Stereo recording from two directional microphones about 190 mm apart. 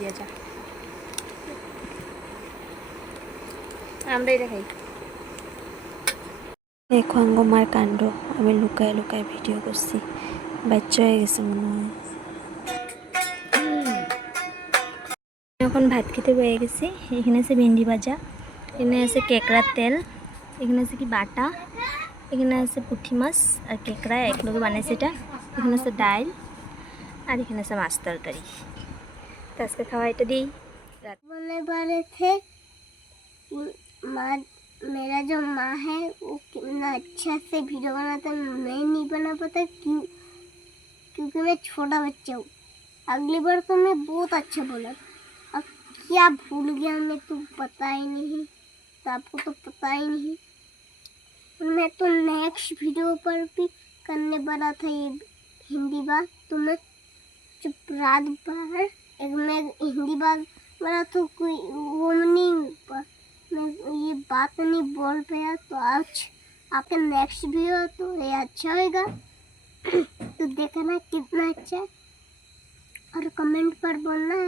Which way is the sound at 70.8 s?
15° left (ahead or behind).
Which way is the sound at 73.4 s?
10° left (ahead or behind).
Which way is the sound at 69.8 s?
20° left (ahead or behind).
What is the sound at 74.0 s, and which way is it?
Child singing, 20° left (ahead or behind).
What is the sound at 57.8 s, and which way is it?
Child singing, 20° left (ahead or behind).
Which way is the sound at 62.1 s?
15° left (ahead or behind).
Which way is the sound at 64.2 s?
20° left (ahead or behind).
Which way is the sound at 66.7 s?
20° left (ahead or behind).